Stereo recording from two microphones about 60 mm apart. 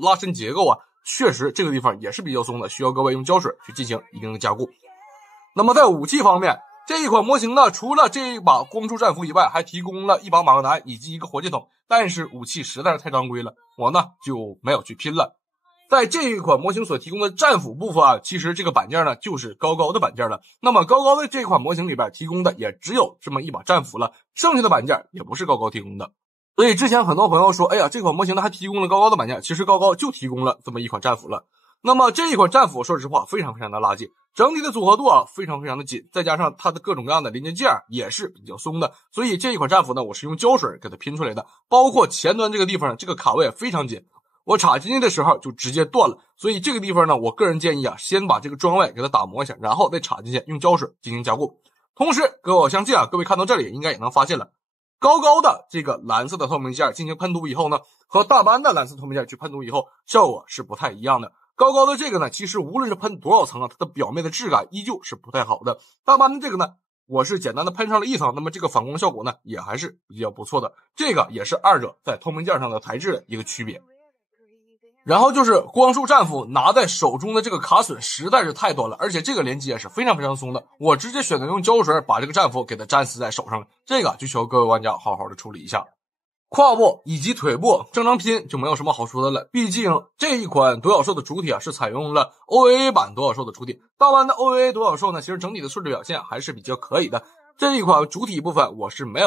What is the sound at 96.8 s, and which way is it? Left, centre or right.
Speech, right.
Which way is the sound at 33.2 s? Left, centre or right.
Right.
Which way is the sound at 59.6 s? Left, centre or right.
Right.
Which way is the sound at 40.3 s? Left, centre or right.
Centre.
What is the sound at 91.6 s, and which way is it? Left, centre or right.
Speech, centre.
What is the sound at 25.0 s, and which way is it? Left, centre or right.
Speech, right.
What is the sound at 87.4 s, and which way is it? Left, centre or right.
Speech, centre.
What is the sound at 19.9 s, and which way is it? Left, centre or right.
Speech, right.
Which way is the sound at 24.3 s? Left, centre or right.
Right.